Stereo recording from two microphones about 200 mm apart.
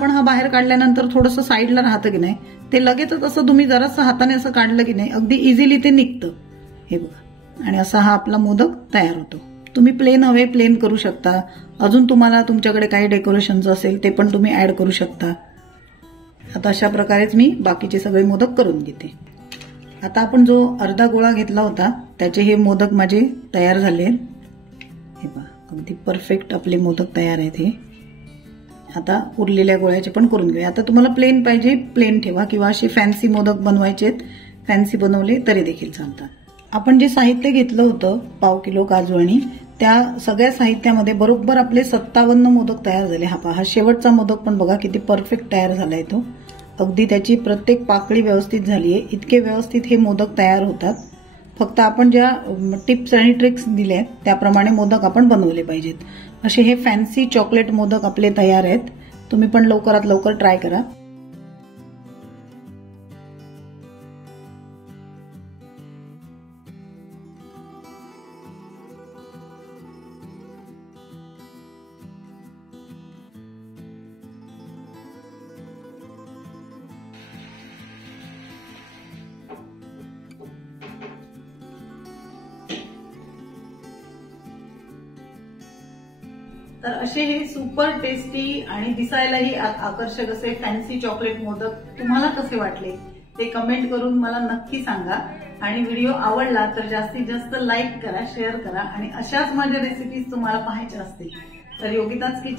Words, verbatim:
पण हा बाहेर काढल्यानंतर थोडंसं साईडला राहतं की नाही, ते लगेचच असं तुम्ही जरासं हाताने असं काढलं की नाही अगदी इझिली ते निघतं. हे बघा, आणि असा हा आपला मोदक तयार होतो. तुम्ही प्लेन हवे प्लेन करू शकता. अजून तुम्हाला तुमच्याकडे काही डेकोरेशनचं असेल ते पण तुम्ही ऍड करू शकता. आता अशा प्रकारेच मी बाकीचे सगळे मोदक करून घेते. आता आपण जो अर्धा गोळा घेतला होता त्याचे हे मोदक माझे तयार झाले. हे पहा, अगदी परफेक्ट आपले मोदक तयार आहेत हे. आता उरलेल्या गोळ्याचे पण करून घेऊया. आता तुम्हाला प्लेन पाहिजे प्लेन ठेवा, किंवा असे फॅन्सी मोदक बनवायचे फॅन्सी बनवले तरी देखील चालतात. आपण जे साहित्य घेतलं होतं पाव किलो काजू आणि त्या सगळ्या साहित्यामध्ये बरोबर आपले सत्तावन्न मोदक तयार झाले. हा पहा, हा शेवटचा मोदक पण बघा किती परफेक्ट तयार झालाय तो. अगदी त्याची प्रत्येक पाकळी व्यवस्थित झालीय. इतके व्यवस्थित हे मोदक तयार होतात. फक्त आपण ज्या टिप्स आणि ट्रिक्स दिल्या त्याप्रमाणे मोदक आपण बनवले पाहिजेत. असे हे फॅन्सी चॉकलेट मोदक आपले तयार आहेत. तुम्ही पण लवकरात लवकर ट्राय करा. तर असे हे सुपर टेस्टी आणि दिसायलाही आकर्षक असे फॅन्सी चॉकलेट मोदक तुम्हाला कसे वाटले ते कमेंट करून मला नक्की सांगा. आणि व्हिडिओ आवडला तर जास्तीत जास्त लाईक करा, शेअर करा. आणि अशाच माझ्या रेसिपीज तुम्हाला पाहायच्या असतील तर योगिताज किचन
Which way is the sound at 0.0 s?
55° right (ahead or behind).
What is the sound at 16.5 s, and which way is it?
A woman's voice, 50° right (ahead or behind).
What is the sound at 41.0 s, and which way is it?
Speech, 45° right (ahead or behind).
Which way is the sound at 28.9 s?
55° right (ahead or behind).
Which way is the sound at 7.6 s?
55° right (ahead or behind).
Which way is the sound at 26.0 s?
50° right (ahead or behind).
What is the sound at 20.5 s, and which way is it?
Speech, 50° right (ahead or behind).